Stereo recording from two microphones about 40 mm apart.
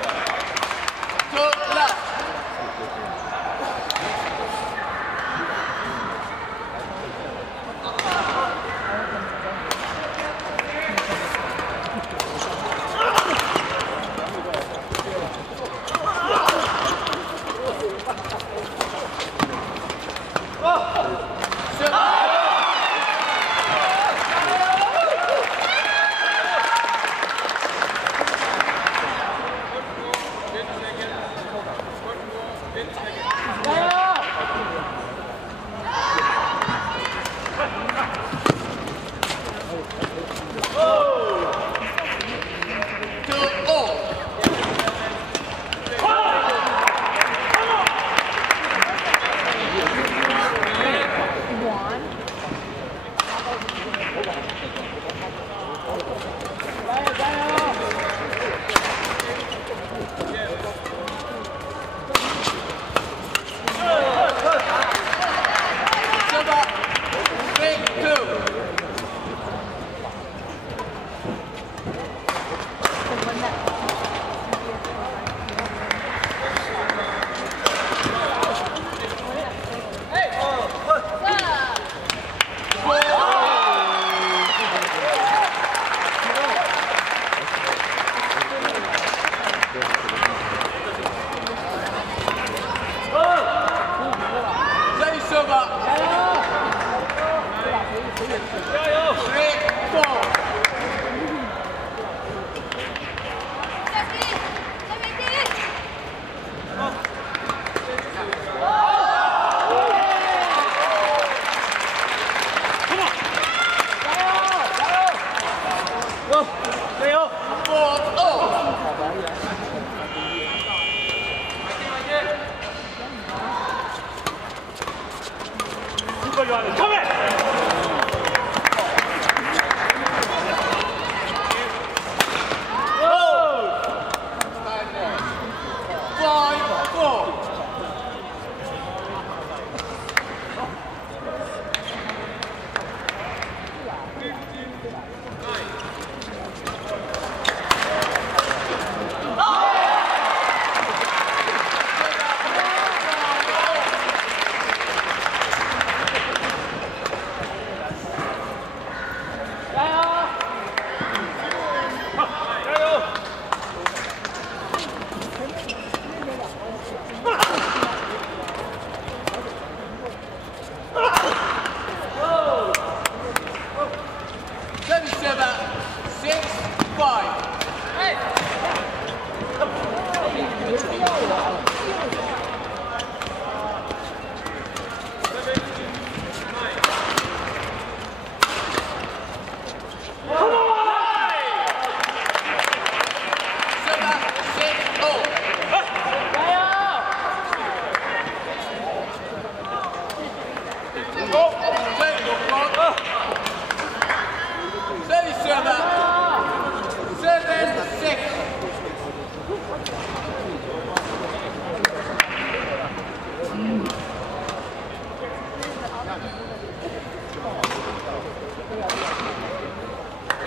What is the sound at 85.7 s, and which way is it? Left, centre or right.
Applause, right.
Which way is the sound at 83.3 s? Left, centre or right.
Right.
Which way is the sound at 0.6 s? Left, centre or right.
Left.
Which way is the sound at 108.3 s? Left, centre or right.
Right.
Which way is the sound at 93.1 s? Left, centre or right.
Centre.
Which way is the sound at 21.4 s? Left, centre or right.
Right.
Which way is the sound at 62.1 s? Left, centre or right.
Centre.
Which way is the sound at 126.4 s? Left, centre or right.
Right.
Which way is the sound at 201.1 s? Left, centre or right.
Right.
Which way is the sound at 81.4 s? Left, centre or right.
Left.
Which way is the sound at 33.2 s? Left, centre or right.
Right.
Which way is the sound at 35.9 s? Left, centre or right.
Centre.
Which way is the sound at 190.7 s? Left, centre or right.
Centre.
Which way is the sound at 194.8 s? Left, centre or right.
Centre.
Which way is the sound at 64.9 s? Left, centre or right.
Left.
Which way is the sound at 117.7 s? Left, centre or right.
Centre.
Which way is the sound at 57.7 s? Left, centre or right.
Right.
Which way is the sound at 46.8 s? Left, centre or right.
Right.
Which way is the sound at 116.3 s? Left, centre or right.
Right.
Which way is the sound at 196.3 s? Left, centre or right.
Right.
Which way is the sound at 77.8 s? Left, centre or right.
Centre.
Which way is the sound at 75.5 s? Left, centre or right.
Right.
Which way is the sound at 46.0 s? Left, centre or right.
Right.